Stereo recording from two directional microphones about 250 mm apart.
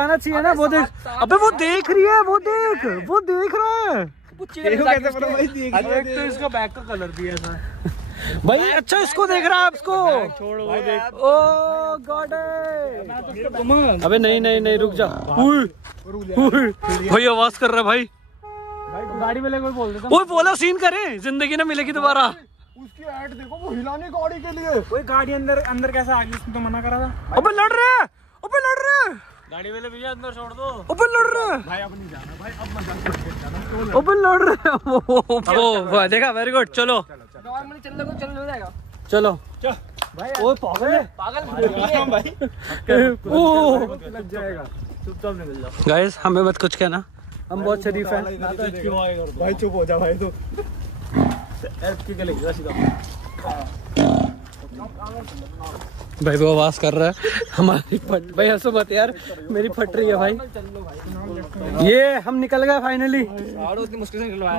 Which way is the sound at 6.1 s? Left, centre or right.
Centre.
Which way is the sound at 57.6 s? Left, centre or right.
Right.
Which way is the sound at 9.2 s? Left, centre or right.
Centre.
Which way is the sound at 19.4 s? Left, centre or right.
Left.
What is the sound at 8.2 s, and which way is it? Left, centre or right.
Speech, centre.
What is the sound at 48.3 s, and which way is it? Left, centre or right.
Speech, left.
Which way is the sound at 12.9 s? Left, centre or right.
Left.